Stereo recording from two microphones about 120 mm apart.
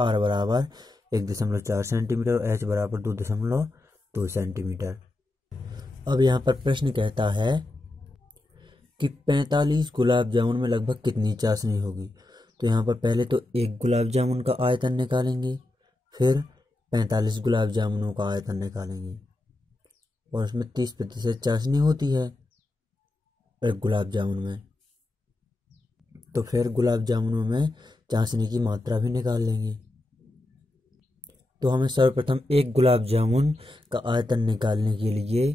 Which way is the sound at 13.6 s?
70° right (ahead or behind).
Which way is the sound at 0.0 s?
40° right (ahead or behind).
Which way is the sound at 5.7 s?
35° right (ahead or behind).